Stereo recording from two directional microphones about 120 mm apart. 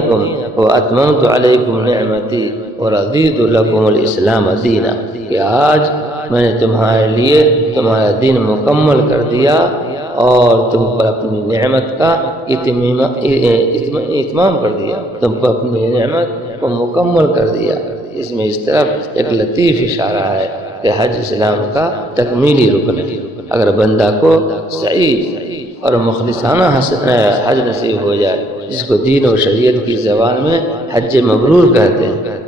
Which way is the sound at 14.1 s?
30° right (ahead or behind).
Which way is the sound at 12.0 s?
30° right (ahead or behind).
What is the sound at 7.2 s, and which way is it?
A man's voice, 30° right (ahead or behind).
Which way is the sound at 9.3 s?
30° right (ahead or behind).